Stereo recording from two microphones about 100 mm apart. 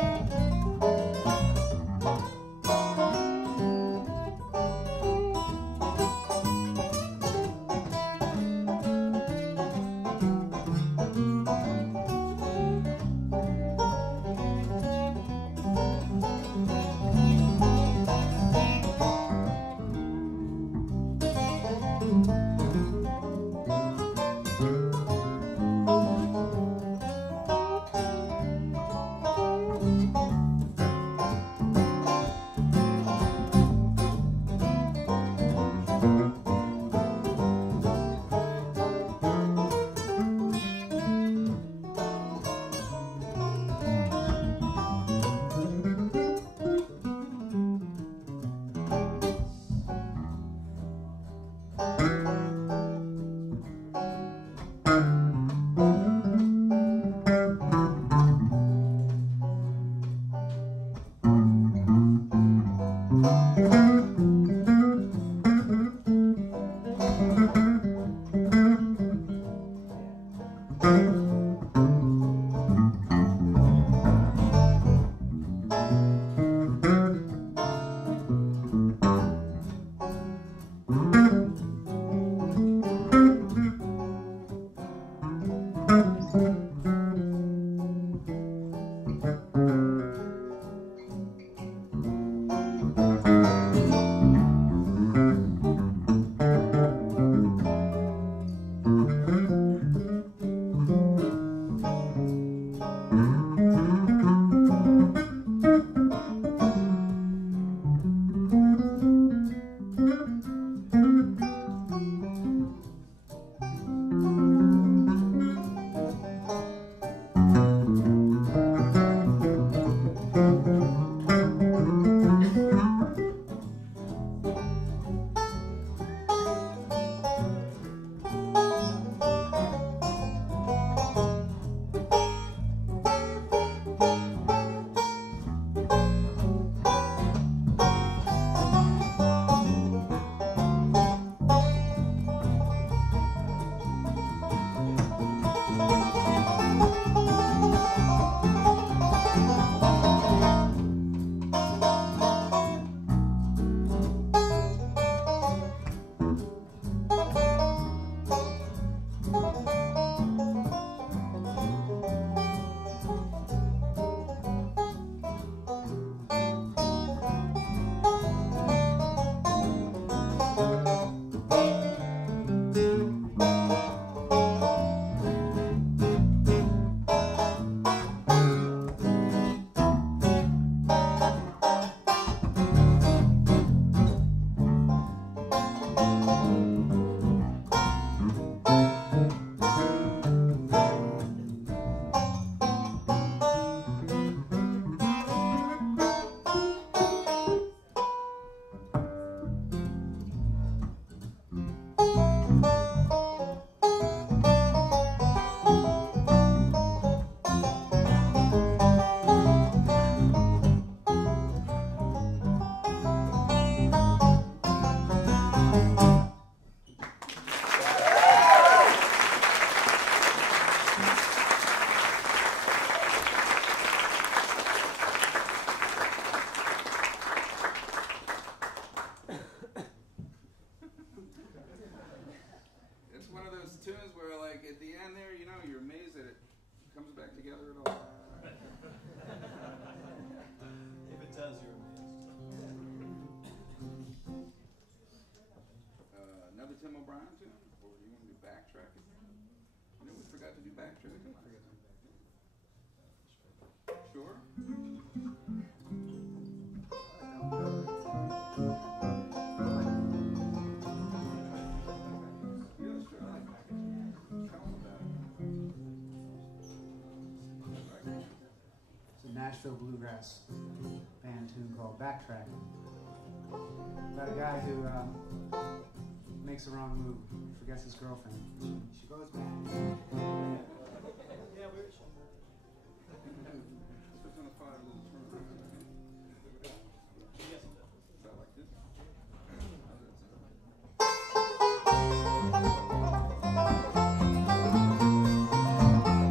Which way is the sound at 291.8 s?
30° right (ahead or behind).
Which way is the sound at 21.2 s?
30° right (ahead or behind).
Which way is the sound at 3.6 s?
30° right (ahead or behind).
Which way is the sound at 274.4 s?
30° right (ahead or behind).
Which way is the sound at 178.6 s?
25° right (ahead or behind).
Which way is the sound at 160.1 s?
30° right (ahead or behind).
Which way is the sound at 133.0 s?
25° right (ahead or behind).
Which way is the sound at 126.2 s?
30° right (ahead or behind).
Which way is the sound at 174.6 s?
30° right (ahead or behind).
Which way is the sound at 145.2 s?
30° right (ahead or behind).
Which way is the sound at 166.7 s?
30° right (ahead or behind).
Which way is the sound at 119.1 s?
30° right (ahead or behind).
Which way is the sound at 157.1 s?
30° right (ahead or behind).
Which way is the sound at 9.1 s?
30° right (ahead or behind).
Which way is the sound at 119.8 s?
5° left (ahead or behind).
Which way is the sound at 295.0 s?
30° right (ahead or behind).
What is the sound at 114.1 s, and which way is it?
Music, 10° left (ahead or behind).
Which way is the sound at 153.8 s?
30° right (ahead or behind).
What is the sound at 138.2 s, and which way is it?
Music, 30° right (ahead or behind).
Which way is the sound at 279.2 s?
30° right (ahead or behind).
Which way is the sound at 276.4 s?
30° right (ahead or behind).